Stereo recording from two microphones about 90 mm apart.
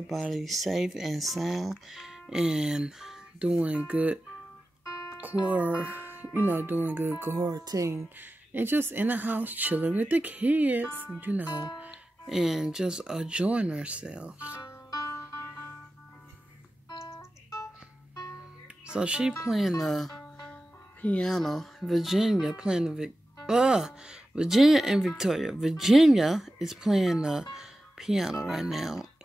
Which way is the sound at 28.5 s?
Centre (ahead or behind).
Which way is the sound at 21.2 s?
5° left (ahead or behind).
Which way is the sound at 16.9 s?
40° left (ahead or behind).